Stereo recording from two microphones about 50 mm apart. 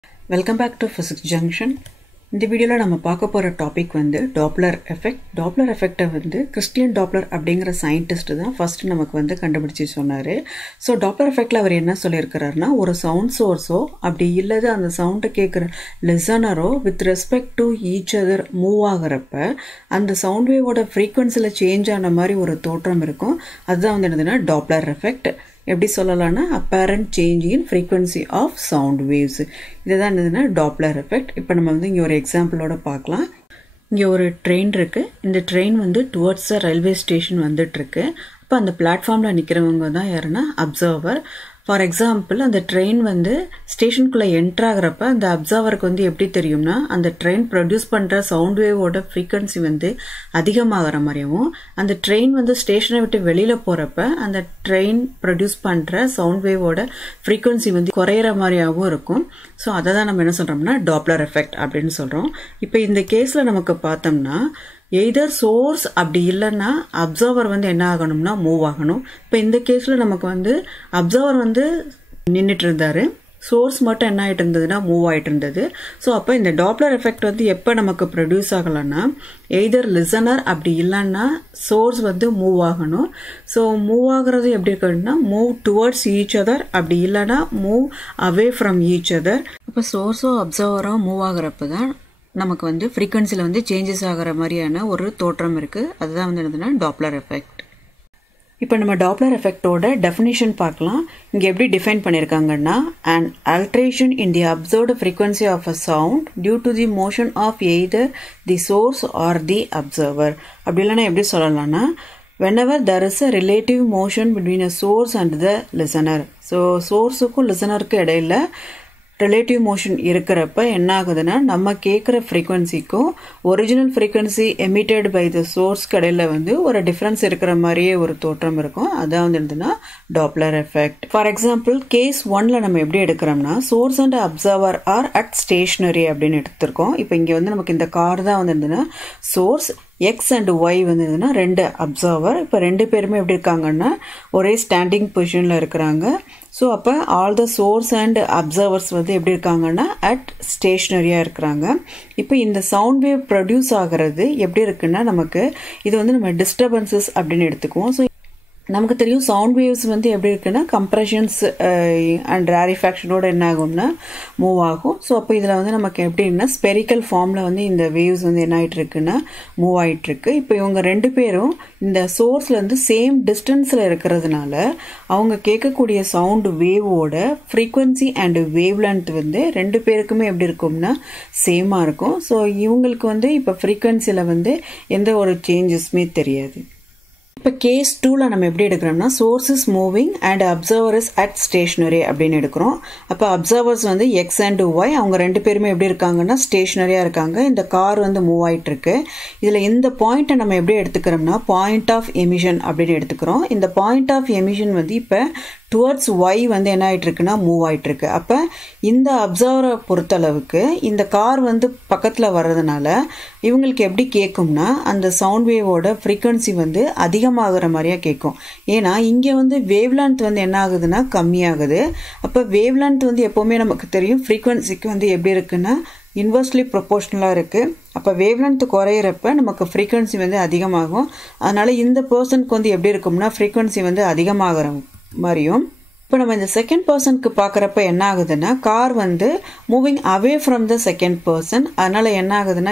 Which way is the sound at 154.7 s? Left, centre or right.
Right.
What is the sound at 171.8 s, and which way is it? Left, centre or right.
Speech, right.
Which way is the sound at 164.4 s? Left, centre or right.
Centre.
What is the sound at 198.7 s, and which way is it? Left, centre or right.
Speech, centre.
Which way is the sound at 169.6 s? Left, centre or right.
Centre.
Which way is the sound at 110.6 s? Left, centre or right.
Centre.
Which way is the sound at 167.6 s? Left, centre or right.
Right.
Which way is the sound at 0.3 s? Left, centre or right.
Centre.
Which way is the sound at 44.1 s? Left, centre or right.
Centre.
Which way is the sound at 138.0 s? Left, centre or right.
Centre.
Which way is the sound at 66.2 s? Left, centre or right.
Right.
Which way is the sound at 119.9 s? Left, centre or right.
Centre.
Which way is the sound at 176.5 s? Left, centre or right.
Centre.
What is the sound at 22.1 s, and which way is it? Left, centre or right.
Speech, centre.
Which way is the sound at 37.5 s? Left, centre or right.
Centre.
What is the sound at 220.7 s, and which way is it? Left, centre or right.
Speech, centre.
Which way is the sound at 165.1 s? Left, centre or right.
Centre.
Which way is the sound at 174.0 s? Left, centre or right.
Centre.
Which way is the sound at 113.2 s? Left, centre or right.
Centre.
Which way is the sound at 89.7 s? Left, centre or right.
Centre.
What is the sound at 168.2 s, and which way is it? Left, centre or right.
Speech, centre.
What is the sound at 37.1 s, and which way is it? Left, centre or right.
Speech, centre.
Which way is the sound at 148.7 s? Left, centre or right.
Right.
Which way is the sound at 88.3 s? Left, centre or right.
Right.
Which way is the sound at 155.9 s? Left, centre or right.
Right.